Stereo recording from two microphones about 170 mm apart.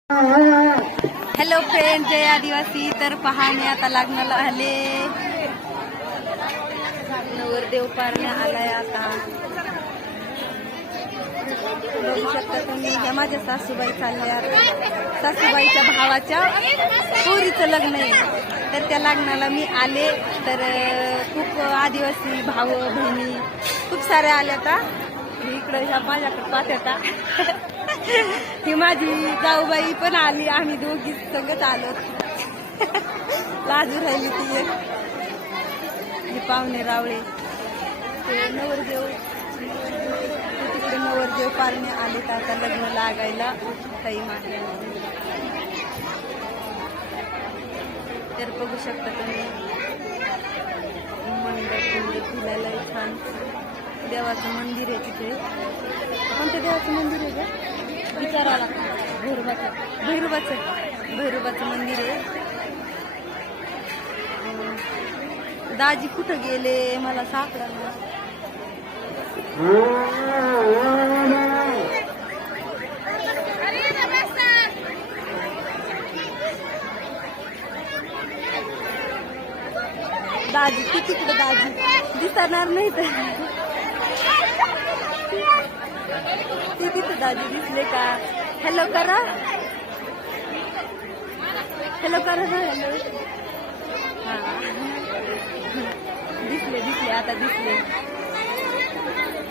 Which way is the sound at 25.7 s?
10° left (ahead or behind).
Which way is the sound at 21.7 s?
5° left (ahead or behind).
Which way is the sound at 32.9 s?
15° left (ahead or behind).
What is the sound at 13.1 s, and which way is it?
Speech, 15° left (ahead or behind).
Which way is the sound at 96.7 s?
10° left (ahead or behind).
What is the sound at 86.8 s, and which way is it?
Speech, 10° left (ahead or behind).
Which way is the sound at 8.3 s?
10° left (ahead or behind).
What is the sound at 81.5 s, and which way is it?
Speech, 20° right (ahead or behind).